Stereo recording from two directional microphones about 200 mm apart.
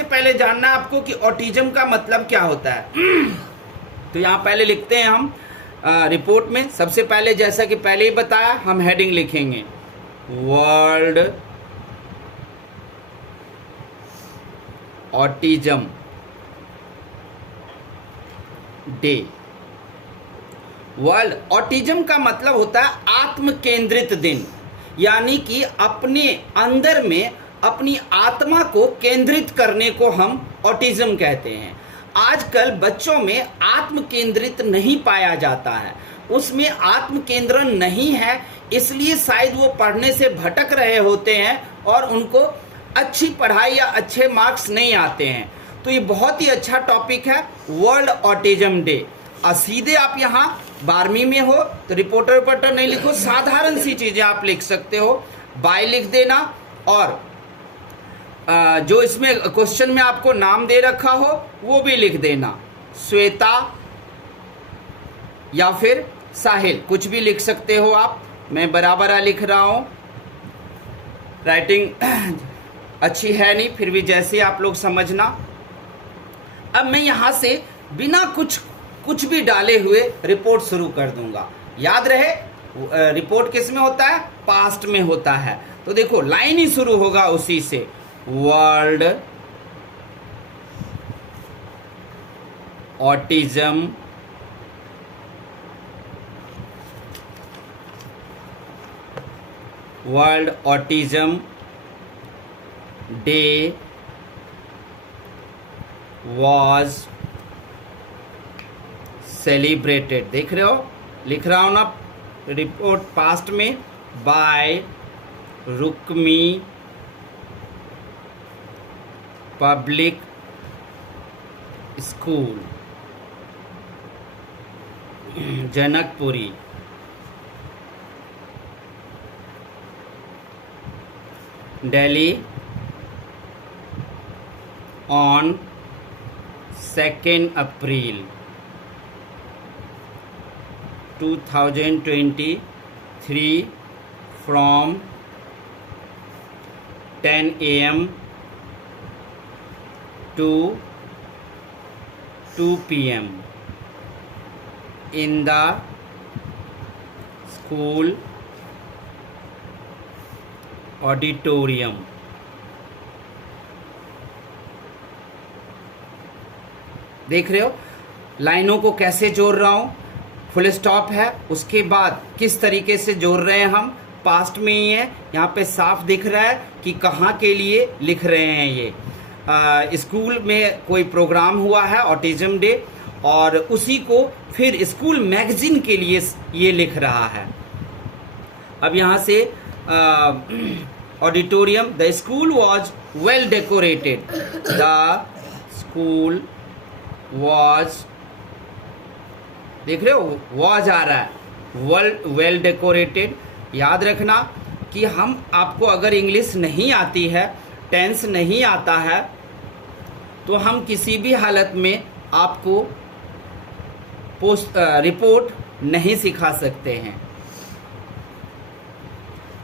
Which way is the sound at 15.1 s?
60° right (ahead or behind).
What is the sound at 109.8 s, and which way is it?
Speech, 60° right (ahead or behind).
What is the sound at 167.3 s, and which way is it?
Speech, 60° right (ahead or behind).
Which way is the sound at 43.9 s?
60° right (ahead or behind).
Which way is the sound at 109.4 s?
60° right (ahead or behind).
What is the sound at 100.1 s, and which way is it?
Speech, 60° right (ahead or behind).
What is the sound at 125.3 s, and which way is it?
Speech, 60° right (ahead or behind).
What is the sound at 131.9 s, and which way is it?
Speech, 60° right (ahead or behind).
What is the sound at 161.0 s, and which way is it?
Speech, 60° right (ahead or behind).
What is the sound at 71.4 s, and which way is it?
Speech, 60° right (ahead or behind).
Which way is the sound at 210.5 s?
60° right (ahead or behind).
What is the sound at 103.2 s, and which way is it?
Speech, 60° right (ahead or behind).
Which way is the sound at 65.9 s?
60° right (ahead or behind).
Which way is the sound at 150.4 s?
60° right (ahead or behind).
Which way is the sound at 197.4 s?
60° right (ahead or behind).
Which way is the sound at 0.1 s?
60° right (ahead or behind).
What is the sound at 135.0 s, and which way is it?
Speech, 60° right (ahead or behind).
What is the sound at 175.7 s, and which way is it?
Speech, 60° right (ahead or behind).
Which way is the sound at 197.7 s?
60° right (ahead or behind).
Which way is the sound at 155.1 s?
60° right (ahead or behind).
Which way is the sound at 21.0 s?
65° right (ahead or behind).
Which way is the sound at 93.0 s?
60° right (ahead or behind).